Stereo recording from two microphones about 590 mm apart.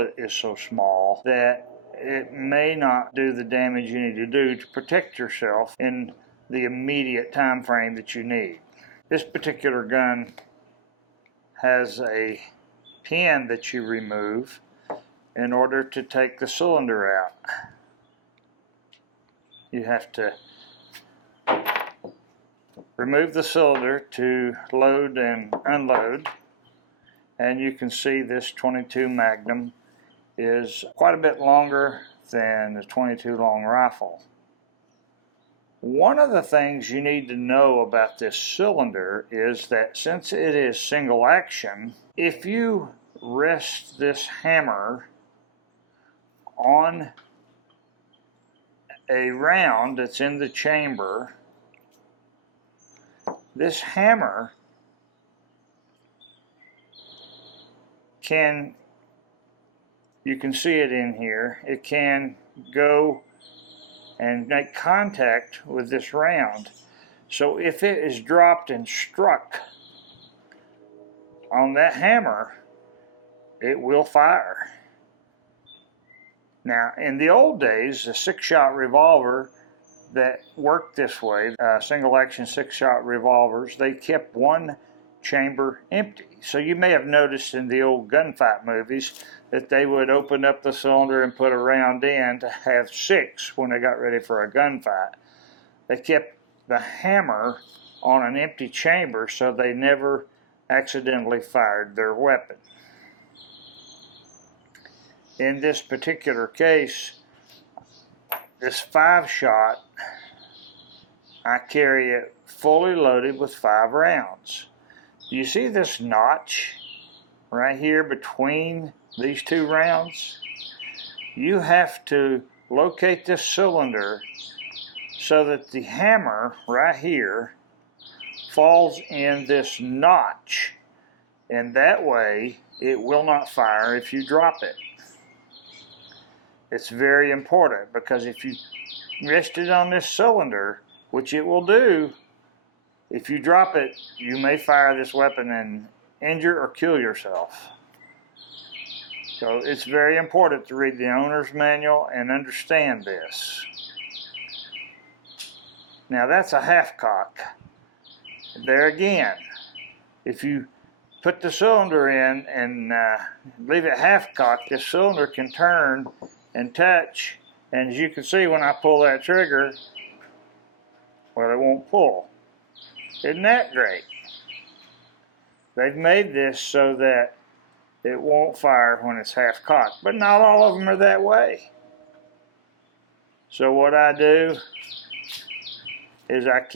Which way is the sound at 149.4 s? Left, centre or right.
Right.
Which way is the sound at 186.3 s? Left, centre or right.
Right.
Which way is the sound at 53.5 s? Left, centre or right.
Right.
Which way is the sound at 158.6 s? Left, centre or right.
Right.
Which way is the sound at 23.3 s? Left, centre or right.
Right.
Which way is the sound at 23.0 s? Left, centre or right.
Right.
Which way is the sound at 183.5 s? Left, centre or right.
Right.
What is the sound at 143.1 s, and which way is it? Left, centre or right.
Speech, right.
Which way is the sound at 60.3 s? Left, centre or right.
Right.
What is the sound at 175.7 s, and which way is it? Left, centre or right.
Speech, right.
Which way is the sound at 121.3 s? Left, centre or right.
Right.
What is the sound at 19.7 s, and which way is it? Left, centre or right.
Speech, right.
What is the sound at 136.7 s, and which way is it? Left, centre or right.
Speech, right.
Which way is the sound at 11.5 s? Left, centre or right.
Right.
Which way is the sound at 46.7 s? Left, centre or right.
Right.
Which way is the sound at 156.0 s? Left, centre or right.
Right.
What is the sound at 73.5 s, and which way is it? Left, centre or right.
Speech, right.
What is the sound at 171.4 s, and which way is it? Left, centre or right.
Speech, right.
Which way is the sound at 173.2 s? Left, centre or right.
Right.